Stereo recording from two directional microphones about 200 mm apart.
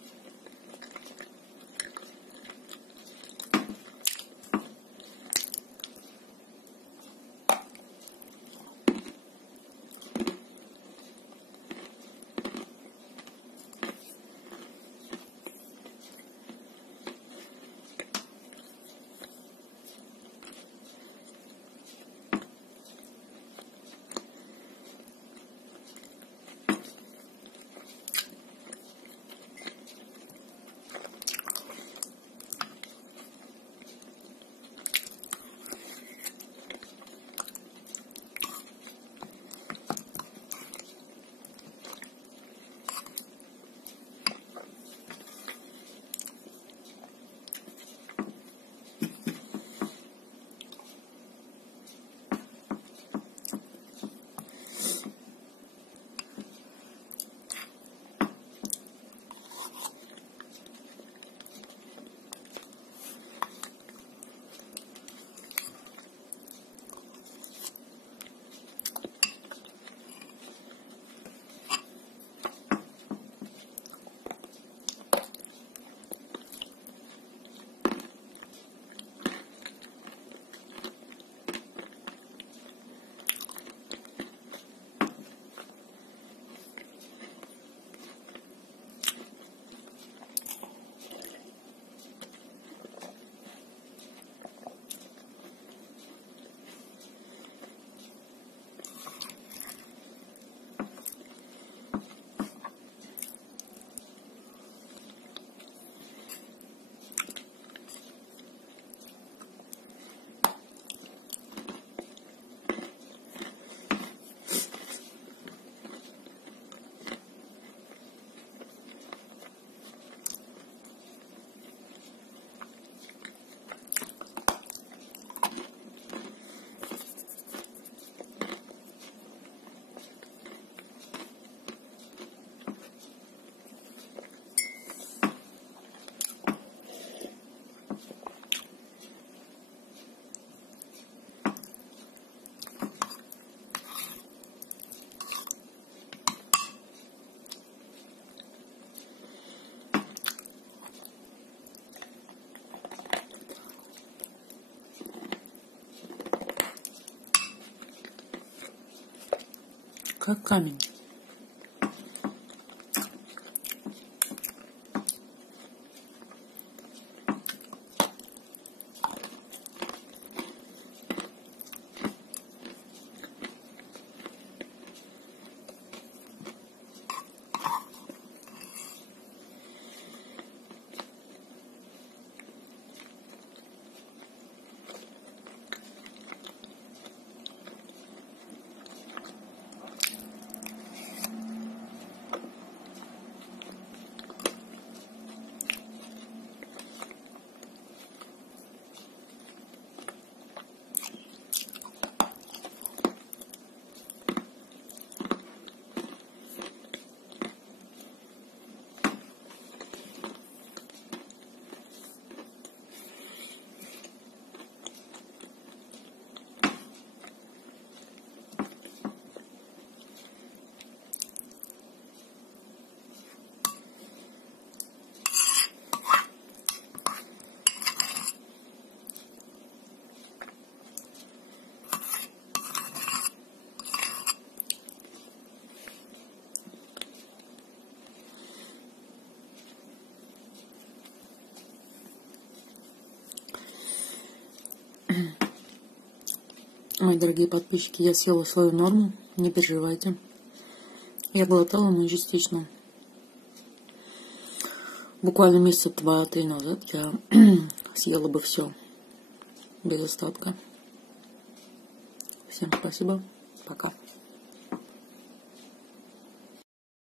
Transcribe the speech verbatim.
Как камень. Ой, дорогие подписчики, я съела свою норму, не переживайте. Я глотала, но частично. Буквально месяца два-три назад я съела бы все без остатка. Всем спасибо, пока.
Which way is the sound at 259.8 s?
25° right (ahead or behind).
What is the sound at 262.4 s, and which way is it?
Speech, 20° right (ahead or behind).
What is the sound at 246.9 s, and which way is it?
Speech, 20° right (ahead or behind).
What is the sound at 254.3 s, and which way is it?
Speech, 25° right (ahead or behind).